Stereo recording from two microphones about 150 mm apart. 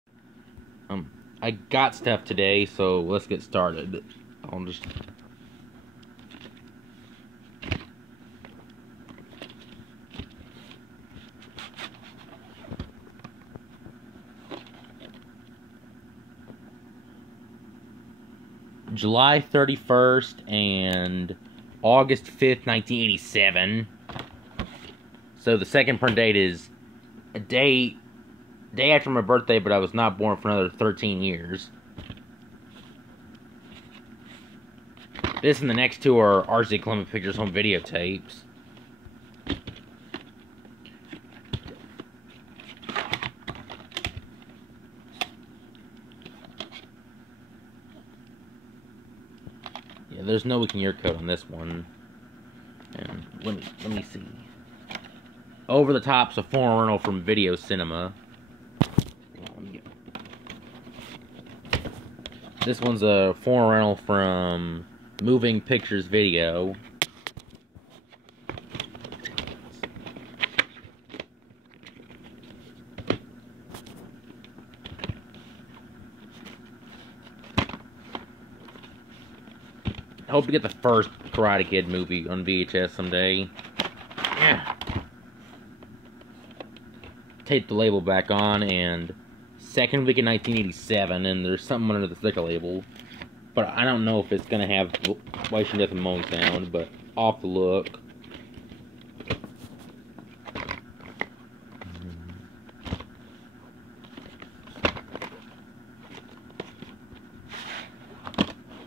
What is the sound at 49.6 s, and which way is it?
Typing, 30° right (ahead or behind).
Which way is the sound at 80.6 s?
25° right (ahead or behind).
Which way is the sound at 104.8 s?
30° right (ahead or behind).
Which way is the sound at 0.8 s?
10° right (ahead or behind).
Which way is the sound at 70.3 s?
55° right (ahead or behind).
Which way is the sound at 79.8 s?
20° right (ahead or behind).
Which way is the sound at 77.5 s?
25° right (ahead or behind).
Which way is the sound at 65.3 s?
35° right (ahead or behind).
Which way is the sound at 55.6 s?
10° right (ahead or behind).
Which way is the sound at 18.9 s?
35° right (ahead or behind).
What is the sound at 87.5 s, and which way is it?
Speech, 25° right (ahead or behind).